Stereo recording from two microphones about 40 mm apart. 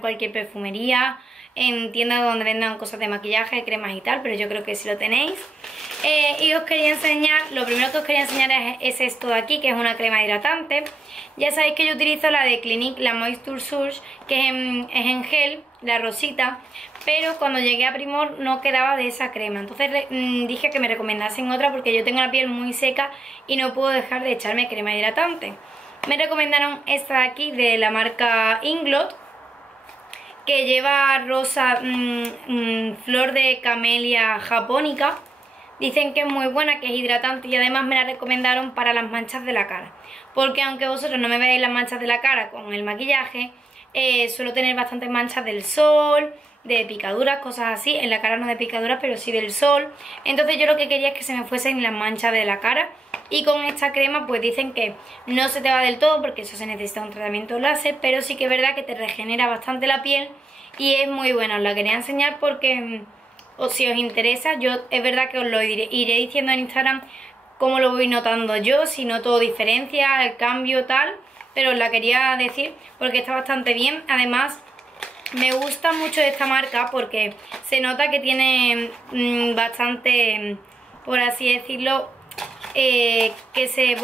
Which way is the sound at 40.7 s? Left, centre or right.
Left.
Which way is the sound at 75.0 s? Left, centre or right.
Centre.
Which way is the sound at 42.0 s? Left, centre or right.
Centre.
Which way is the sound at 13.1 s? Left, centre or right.
Left.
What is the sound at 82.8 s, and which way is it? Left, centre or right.
Speech, centre.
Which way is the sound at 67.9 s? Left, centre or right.
Centre.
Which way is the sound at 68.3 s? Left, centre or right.
Centre.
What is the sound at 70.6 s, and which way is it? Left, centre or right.
Speech, left.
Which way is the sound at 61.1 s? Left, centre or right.
Centre.